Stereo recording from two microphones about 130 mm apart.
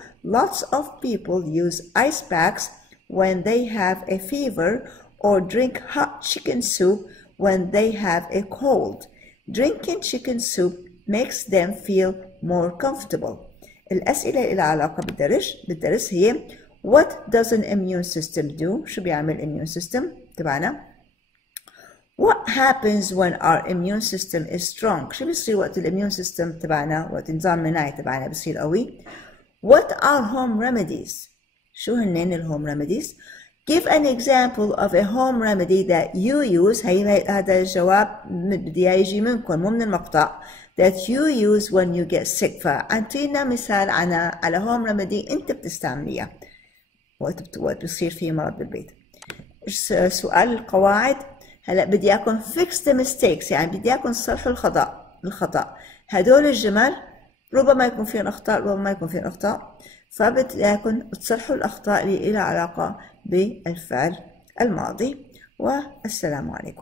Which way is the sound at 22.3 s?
20° left (ahead or behind).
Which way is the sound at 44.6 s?
15° left (ahead or behind).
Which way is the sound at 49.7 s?
20° left (ahead or behind).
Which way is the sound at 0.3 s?
20° left (ahead or behind).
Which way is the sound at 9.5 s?
20° left (ahead or behind).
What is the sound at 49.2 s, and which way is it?
Computer keyboard, centre (ahead or behind).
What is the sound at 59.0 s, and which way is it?
A woman's voice, 30° left (ahead or behind).